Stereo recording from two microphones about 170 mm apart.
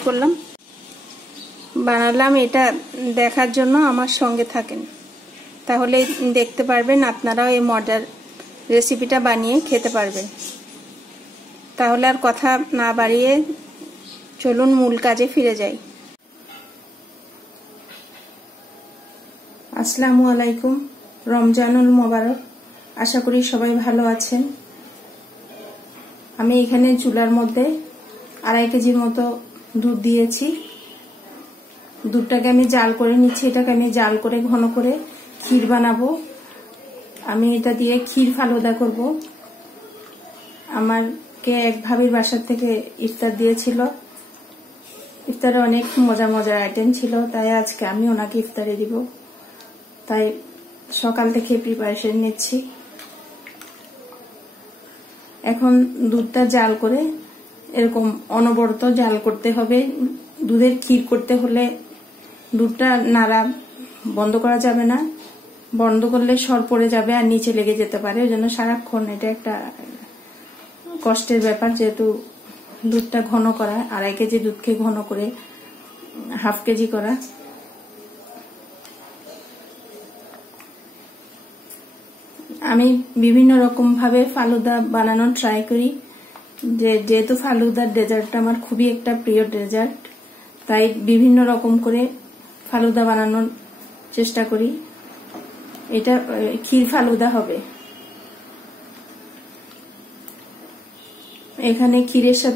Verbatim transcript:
করলাম, বানালাম এটা দেখার জন্য আমার সঙ্গে থাকেন, তাহলে দেখতে পারবেন আপনারাও এই মজার রেসিপিটা বানিয়ে খেতে পারবেন। তাহলে আর কথা না বাড়িয়ে চলুন মূল কাজে ফিরে যাই। আসসালামু আলাইকুম, রমজানুল মোবারক। আশা করি সবাই ভালো আছেন। আমি এখানে চুলার মধ্যে আড়াই কেজির মতো দুধ দিয়েছি। দুধটাকে আমি জাল করে নিচ্ছি। এটাকে আমি জাল করে ঘন করে ক্ষীর বানাবো। আমি এটা দিয়ে ক্ষীর ফালুদা করব। আমাকে এক ভাবির বাসার থেকে ইফতার দিয়েছিল। ইফতারে অনেক মজার মজার আইটেম ছিল, তাই আজকে আমি ওনাকে ইফতারে দিব। তাই সকাল থেকে প্রিপারেশন নিচ্ছি। এখন দুধটা জাল করে এরকম অনবরত জাল করতে হবে। দুধের ক্ষীর করতে হলে দুধটা নাড়া বন্ধ করা যাবে না, বন্ধ করলে সর পড়ে যাবে আর নিচে লেগে যেতে পারে। ওই জন্য সারাক্ষণ এটা একটা কষ্টের ব্যাপার, যেহেতু দুধটা ঘন করা, আড়াই কেজি দুধকে ঘন করে হাফ কেজি করা। আমি বিভিন্ন রকম ভাবে ফালুদা বানানোর ট্রাই করি, যে যেহেতু ফালুদার ডেজার্টটা আমার খুবই একটা প্রিয় ডেজার্ট, তাই বিভিন্ন রকম করে ফালুদা বানানোর চেষ্টা করি। এটা ক্ষীর ফালুদা হবে। এখানে ক্ষীরের সাথে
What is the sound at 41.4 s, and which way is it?
A woman's voice, 15° left (ahead or behind).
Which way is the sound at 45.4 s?
15° left (ahead or behind).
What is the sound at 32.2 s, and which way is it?
A woman's voice, 15° left (ahead or behind).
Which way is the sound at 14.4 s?
20° right (ahead or behind).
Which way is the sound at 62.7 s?
10° left (ahead or behind).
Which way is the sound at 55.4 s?
15° left (ahead or behind).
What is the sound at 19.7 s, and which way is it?
A woman's voice, 15° left (ahead or behind).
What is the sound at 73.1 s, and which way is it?
A woman's voice, 10° left (ahead or behind).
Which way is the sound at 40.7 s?
15° left (ahead or behind).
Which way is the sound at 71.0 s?
15° left (ahead or behind).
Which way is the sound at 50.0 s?
15° left (ahead or behind).